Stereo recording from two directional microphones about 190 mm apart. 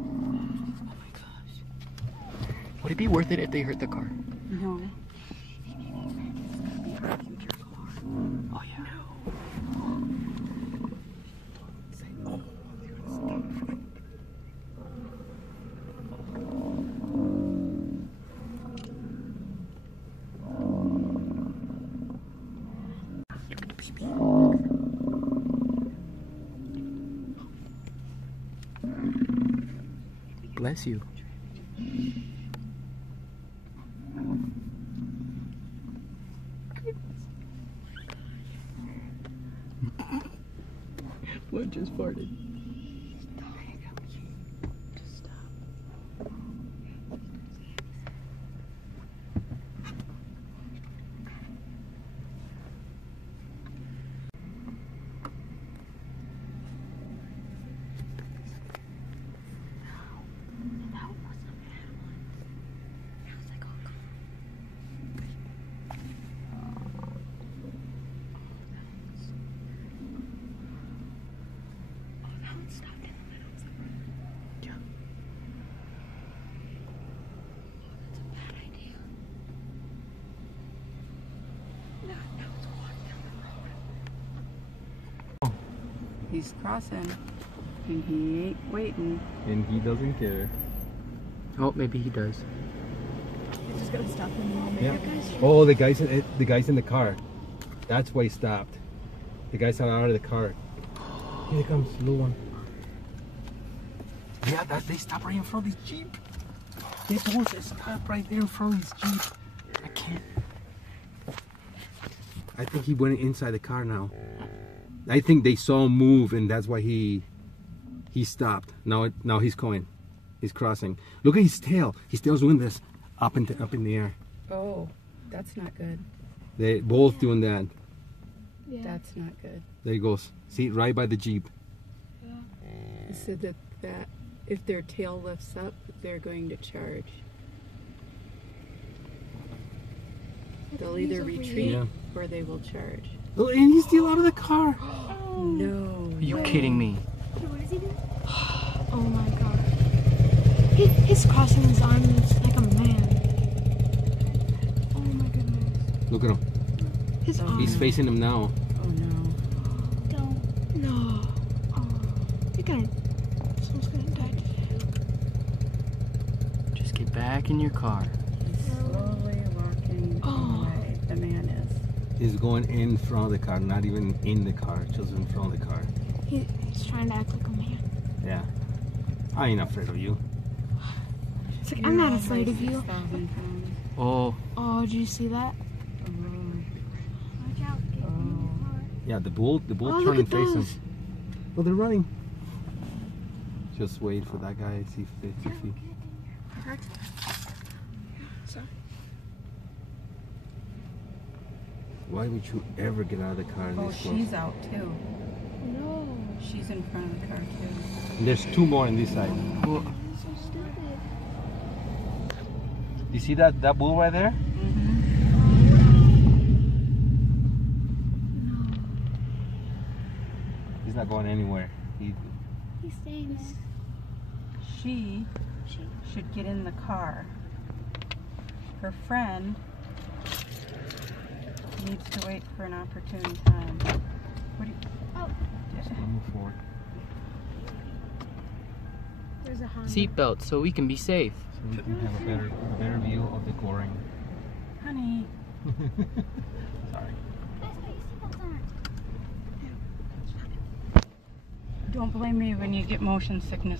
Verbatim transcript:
Oh my gosh. Would it be worth it if they hurt the car? No. Oh yeah. No. Look at the baby. Bless you. What just farted? Stop. Just stop. He's crossing, and he ain't waiting. And he doesn't care. Oh, maybe he does. He's just gonna stop in the moment. Yeah. Oh, the guy's in, the guy's in the car. That's why he stopped. The guy's out of the car. Here comes the little one. Yeah, that they stopped right in front of his Jeep. They both stopped right there in front of his Jeep. I can't. I think he went inside the car now. I think they saw him move, and that's why he he stopped. Now it, now he's going, he's crossing. Look at his tail. His tail's doing this up and up in the air. Oh, that's not good. They both doing that. Yeah. That's not good. There he goes. See, right by the Jeep. Yeah. He said that that if their tail lifts up, they're going to charge. They'll either retreat yeah. or they will charge. Oh, and he's still out of the car. Oh, no. Are you way. kidding me? What is he doing? Oh my god. He, he's crossing his arms like a man. Oh my goodness. Look at him. His oh, he's no. facing him now. Oh no. Don't. No. Oh. You're gonna. Someone's gonna die today. Just get back in your car. He's slowly walking oh. away. The man is. He's going in front of the car, not even in the car, just in front of the car. He, he's trying to act like a man. Yeah. I ain't afraid of you. It's like, I'm not afraid of you. Oh. Oh, did you see that? Oh. Watch out. Get oh. in the car. Yeah, the bull, the bull oh, trying to face him. Oh, they're running. Just wait for that guy, see if they see. Sorry. Why would you ever get out of the car in oh, this close? Oh, she's out too. No. She's in front of the car too. And there's two more on this side. Cool. So stupid. You see that, that bull right there? Mm-hmm. No. He's not going anywhere. He, He's staying there. She, she should get in the car. Her friend needs to wait for an opportune time. What do you... Oh. Just move forward. There's a Honda. Seatbelt so we can be safe. So we can have a better, a better view of the goring. Honey. Sorry. Don't blame me when you get motion sickness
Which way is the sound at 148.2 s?
30° left (ahead or behind).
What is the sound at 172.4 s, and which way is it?
Speech, 30° left (ahead or behind).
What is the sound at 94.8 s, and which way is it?
Speech, 40° left (ahead or behind).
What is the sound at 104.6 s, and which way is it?
Speech, 15° left (ahead or behind).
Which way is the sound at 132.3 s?
35° left (ahead or behind).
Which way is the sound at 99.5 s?
40° left (ahead or behind).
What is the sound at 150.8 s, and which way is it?
Vehicle, 35° left (ahead or behind).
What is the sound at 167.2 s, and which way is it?
Speech, 5° right (ahead or behind).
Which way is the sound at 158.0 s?
30° left (ahead or behind).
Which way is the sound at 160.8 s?
35° left (ahead or behind).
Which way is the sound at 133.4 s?
35° right (ahead or behind).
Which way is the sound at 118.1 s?
30° left (ahead or behind).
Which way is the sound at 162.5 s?
30° left (ahead or behind).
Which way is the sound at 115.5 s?
30° left (ahead or behind).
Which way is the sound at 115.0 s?
30° left (ahead or behind).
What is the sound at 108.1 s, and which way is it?
Speech, 20° left (ahead or behind).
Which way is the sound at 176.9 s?
30° left (ahead or behind).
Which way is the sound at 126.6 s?
35° left (ahead or behind).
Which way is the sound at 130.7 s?
35° left (ahead or behind).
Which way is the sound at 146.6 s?
5° right (ahead or behind).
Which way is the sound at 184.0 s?
Centre (ahead or behind).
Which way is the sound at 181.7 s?
35° left (ahead or behind).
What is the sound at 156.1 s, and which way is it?
Vehicle, 30° left (ahead or behind).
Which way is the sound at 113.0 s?
20° left (ahead or behind).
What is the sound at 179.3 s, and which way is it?
Speech, 30° left (ahead or behind).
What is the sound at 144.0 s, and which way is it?
Speech, 20° left (ahead or behind).